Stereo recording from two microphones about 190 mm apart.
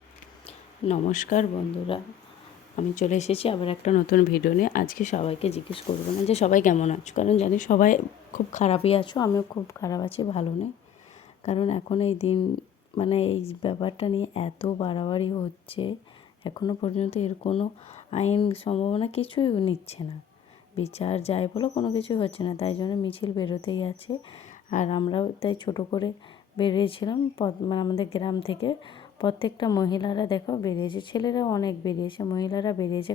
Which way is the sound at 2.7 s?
40° left (ahead or behind).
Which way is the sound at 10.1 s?
30° left (ahead or behind).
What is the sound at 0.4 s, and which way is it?
Speech, 35° left (ahead or behind).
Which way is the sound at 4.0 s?
50° left (ahead or behind).